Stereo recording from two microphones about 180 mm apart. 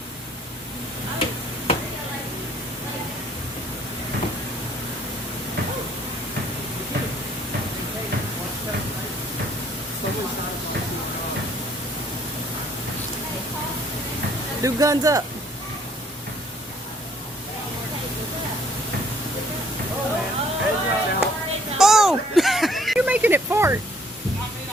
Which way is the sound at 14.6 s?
20° right (ahead or behind).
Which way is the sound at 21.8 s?
Centre (ahead or behind).